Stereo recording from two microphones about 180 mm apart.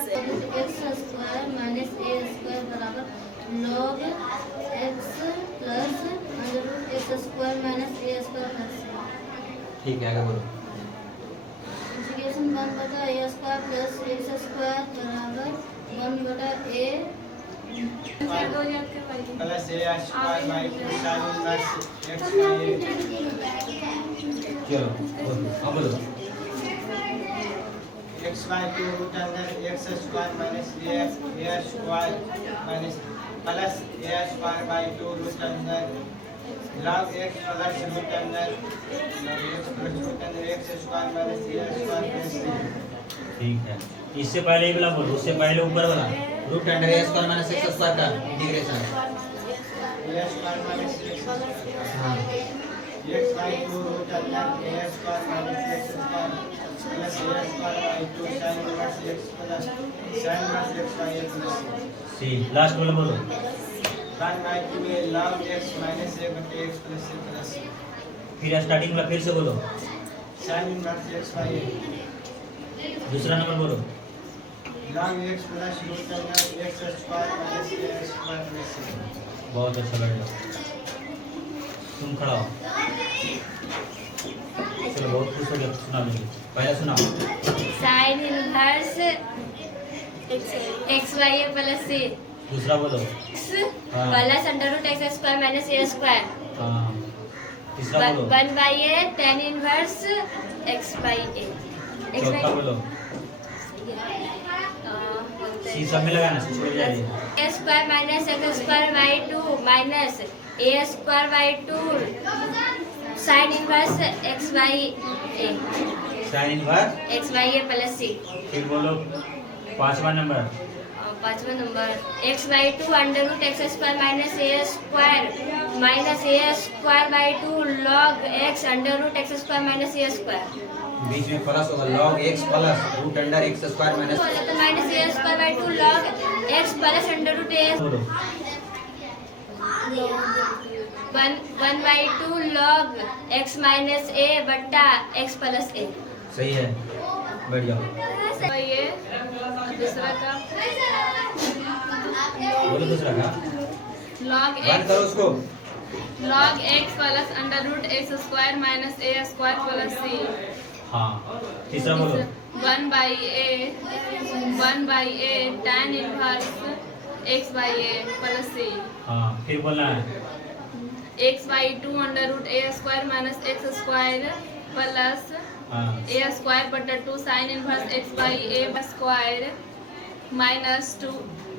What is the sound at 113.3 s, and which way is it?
A woman's voice, 50° left (ahead or behind).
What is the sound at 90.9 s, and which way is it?
A woman's voice, 50° left (ahead or behind).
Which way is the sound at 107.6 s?
50° left (ahead or behind).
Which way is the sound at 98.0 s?
45° left (ahead or behind).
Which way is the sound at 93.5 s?
50° left (ahead or behind).